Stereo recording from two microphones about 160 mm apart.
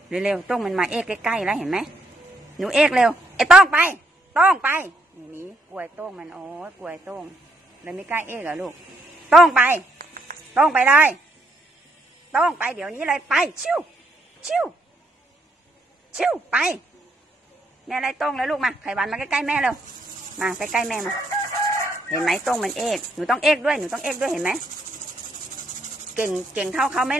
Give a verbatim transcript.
เร็วๆต้องมันมาเอ๊กใกล้ๆแล้วเห็นไหมหนูเอ๊กเร็วไอ้ต้องไปต้องไปนี่นี่กล้วยต้องมันโอ้กล้วยต้องเลยไม่ใกล้เอ๊กเหรอลูกต้องไปต้องไปเลยต้องไปเดี๋ยวนี้เลยไปชิวชิวชิวไปแม่อะไรต้องเลยลูกมาไข่หวานมาใกล้ๆแม่เร็วมาใกล้ๆแม่มาเห็นไหมต้องมันเอ๊กหนูต้องเอ๊กด้วยหนูต้องเอ๊กด้วยเห็นไหมเก่งเก่งเท่าเขาไหม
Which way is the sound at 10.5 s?
5° right (ahead or behind).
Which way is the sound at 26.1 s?
5° right (ahead or behind).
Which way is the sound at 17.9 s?
Centre (ahead or behind).